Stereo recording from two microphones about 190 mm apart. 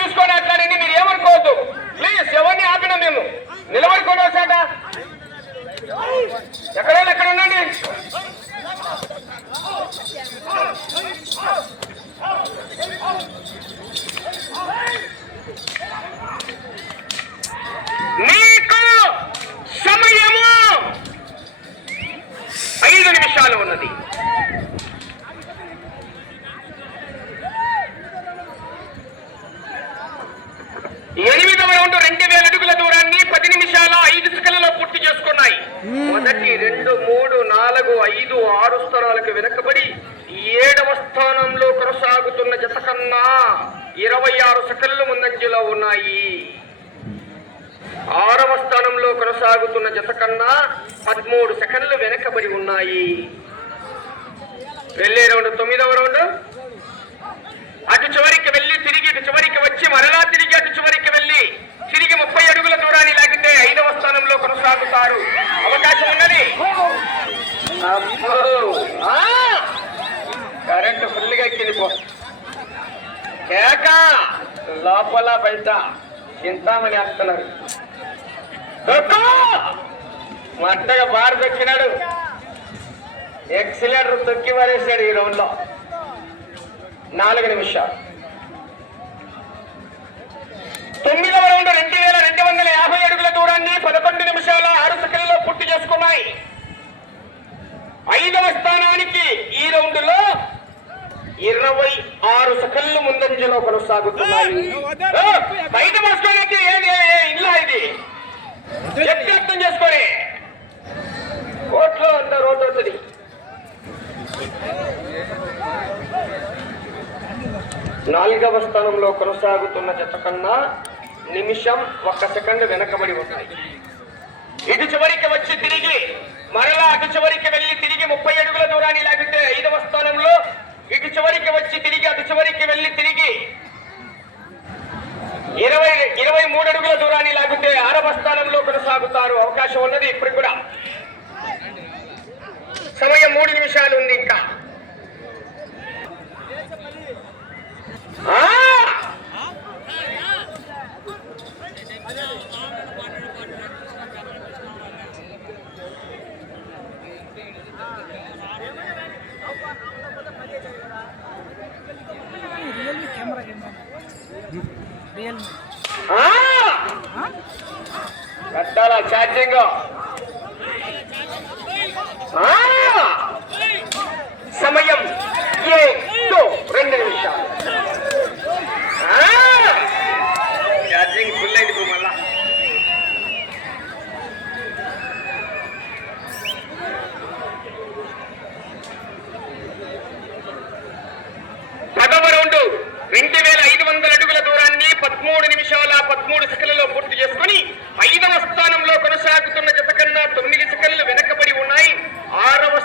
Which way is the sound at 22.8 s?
60° right (ahead or behind).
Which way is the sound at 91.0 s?
35° left (ahead or behind).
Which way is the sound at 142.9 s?
55° left (ahead or behind).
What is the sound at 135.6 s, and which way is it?
A man's voice, 35° left (ahead or behind).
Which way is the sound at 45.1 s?
60° right (ahead or behind).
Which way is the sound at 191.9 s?
60° right (ahead or behind).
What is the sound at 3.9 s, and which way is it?
A man's voice, 20° left (ahead or behind).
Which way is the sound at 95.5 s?
40° left (ahead or behind).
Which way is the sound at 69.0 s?
25° left (ahead or behind).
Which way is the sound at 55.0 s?
65° right (ahead or behind).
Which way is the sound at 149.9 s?
45° right (ahead or behind).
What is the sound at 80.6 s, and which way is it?
A man's voice, 35° left (ahead or behind).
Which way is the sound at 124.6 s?
35° left (ahead or behind).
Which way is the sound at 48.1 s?
65° right (ahead or behind).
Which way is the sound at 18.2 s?
70° right (ahead or behind).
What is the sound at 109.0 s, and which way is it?
A man's voice, 40° left (ahead or behind).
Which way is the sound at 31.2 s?
60° right (ahead or behind).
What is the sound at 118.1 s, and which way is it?
A man's voice, 35° left (ahead or behind).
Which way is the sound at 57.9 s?
65° right (ahead or behind).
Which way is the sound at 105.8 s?
40° left (ahead or behind).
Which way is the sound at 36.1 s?
60° right (ahead or behind).